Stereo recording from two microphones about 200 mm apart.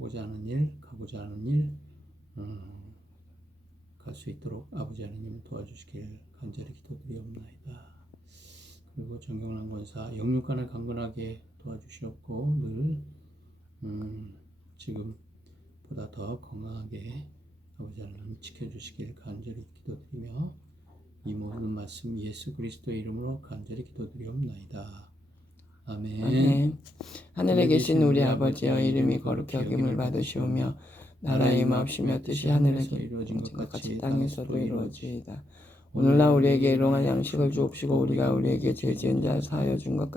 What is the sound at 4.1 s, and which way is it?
Speech, 60° right (ahead or behind).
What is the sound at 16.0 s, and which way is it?
Speech, 60° right (ahead or behind).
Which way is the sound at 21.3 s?
60° right (ahead or behind).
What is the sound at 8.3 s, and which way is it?
Speech, 60° right (ahead or behind).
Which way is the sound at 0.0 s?
60° right (ahead or behind).